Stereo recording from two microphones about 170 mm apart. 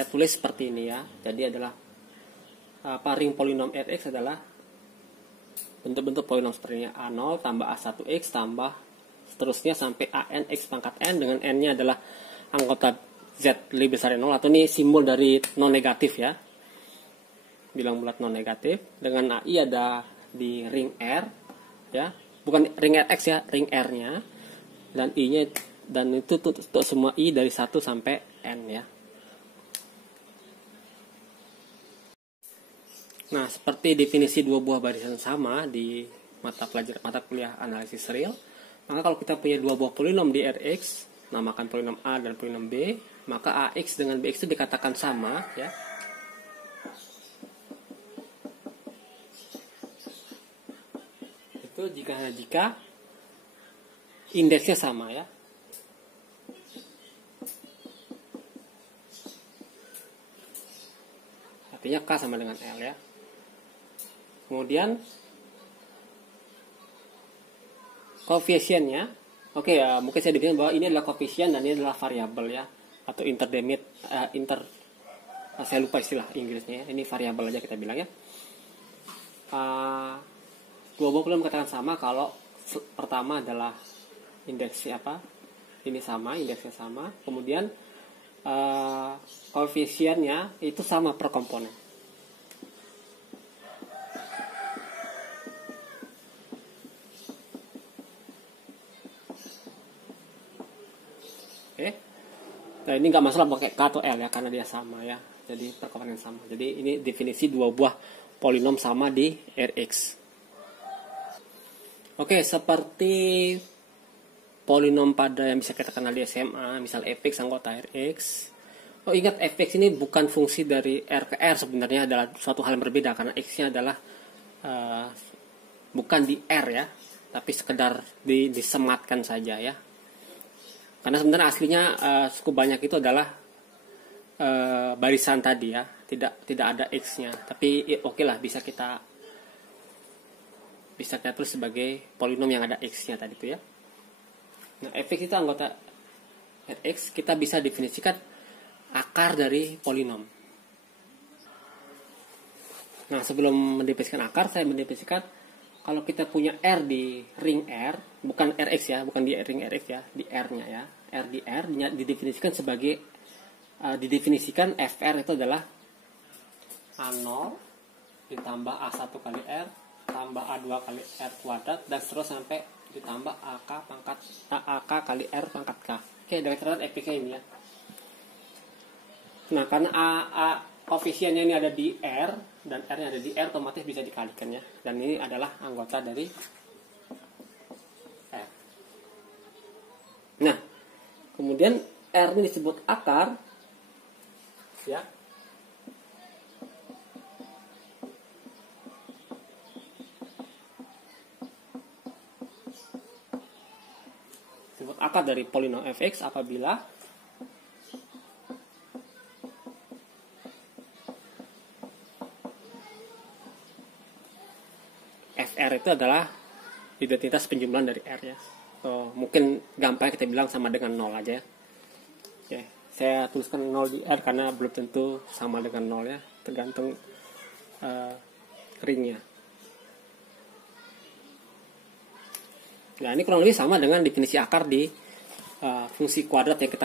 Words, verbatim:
Saya tulis seperti ini ya. Jadi adalah apa, ring polinom f(x) adalah bentuk-bentuk polinom seperti ini, a nol tambah a satu x tambah seterusnya sampai an x pangkat n, dengan n-nya adalah anggota z lebih besar dari nol, atau ini simbol dari non negatif ya, bilang bulat non negatif. Dengan ai ada di ring R ya, bukan ring Rx ya, ring R-nya, dan i-nya, dan itu untuk semua i dari satu sampai n ya. Nah, seperti definisi dua buah barisan sama di mata pelajaran mata kuliah analisis real, maka kalau kita punya dua buah polinom di Rx, namakan polinom A dan polinom B, maka Ax dengan Bx itu dikatakan sama ya. Itu jika hanya jika indeksnya sama ya. Artinya K sama dengan L ya. Kemudian koefisiennya, oke ya, mungkin saya dibilang bahwa ini adalah koefisien dan ini adalah variabel ya, atau intermediate, uh, inter, uh, saya lupa istilah Inggrisnya ya. Ini variabel aja kita bilang ya. Uh, dua buah polinom katakan sama kalau pertama adalah indeksnya apa? Ini sama, indeksnya sama. Kemudian uh, koefisiennya itu sama per komponen. Nah, ini nggak masalah pakai K atau L ya, karena dia sama ya, jadi per komponen sama. Jadi ini definisi dua buah polinom sama di Rx. Oke, seperti polinom pada yang bisa kita kenal di S M A, misal f(x) anggota Rx. Oh, ingat f(x) ini bukan fungsi dari R ke R, sebenarnya adalah suatu hal yang berbeda, karena x-nya adalah uh, bukan di R ya, tapi sekedar di, disematkan saja ya. Karena sebenarnya aslinya uh, cukup banyak itu adalah uh, barisan tadi ya, tidak tidak ada x-nya. Tapi ya, oke okay lah, bisa kita bisa kita tulis sebagai polinom yang ada x-nya tadi itu ya. Nah, f(x) itu anggota Rx, kita bisa definisikan akar dari polinom. Nah, sebelum mendefinisikan akar, saya mendefinisikan kalau kita punya R di ring R, bukan Rx ya, bukan di ring Rx ya, di R-nya ya, R di R didefinisikan sebagai, uh, didefinisikan Fr itu adalah A nol ditambah A satu kali R tambah A dua kali R kuadrat dan seterusnya sampai ditambah A K pangkat A K kali R pangkat K. Oke, dari catatan F-nya ini ya. Nah, karena A, A koefisiennya ini ada di R dan R-nya ada di R, otomatis bisa dikalikan ya. Dan ini adalah anggota dari R. Nah, kemudian R ini disebut akar ya. Disebut akar dari polinom f(x) apabila Fr itu adalah identitas penjumlahan dari R ya. Oh, mungkin gampang kita bilang sama dengan nol aja ya. Oke, saya tuliskan nol di R karena belum tentu sama dengan nol ya, tergantung uh, ringnya. Nah, ini kurang lebih sama dengan definisi akar di uh, fungsi kuadrat yang kita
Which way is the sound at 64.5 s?
50° right (ahead or behind).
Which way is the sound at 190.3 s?
55° right (ahead or behind).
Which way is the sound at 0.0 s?
50° right (ahead or behind).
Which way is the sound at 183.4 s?
40° right (ahead or behind).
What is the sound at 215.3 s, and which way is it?
Speech, 50° right (ahead or behind).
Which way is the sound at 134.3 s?
50° right (ahead or behind).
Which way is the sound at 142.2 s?
50° right (ahead or behind).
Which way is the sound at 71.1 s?
40° right (ahead or behind).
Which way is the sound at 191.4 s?
55° right (ahead or behind).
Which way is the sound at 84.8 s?
35° right (ahead or behind).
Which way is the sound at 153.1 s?
50° right (ahead or behind).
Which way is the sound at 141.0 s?
55° right (ahead or behind).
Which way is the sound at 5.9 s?
35° right (ahead or behind).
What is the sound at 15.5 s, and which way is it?
Speech, 45° right (ahead or behind).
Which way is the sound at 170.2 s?
40° right (ahead or behind).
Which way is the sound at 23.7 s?
50° right (ahead or behind).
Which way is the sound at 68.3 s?
50° right (ahead or behind).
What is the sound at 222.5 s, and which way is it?
Speech, 50° right (ahead or behind).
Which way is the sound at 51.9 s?
45° right (ahead or behind).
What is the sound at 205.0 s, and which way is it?
Speech, 50° right (ahead or behind).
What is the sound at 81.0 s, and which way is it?
Speech, 40° right (ahead or behind).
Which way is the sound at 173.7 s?
40° right (ahead or behind).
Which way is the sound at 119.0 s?
55° right (ahead or behind).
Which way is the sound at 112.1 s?
55° right (ahead or behind).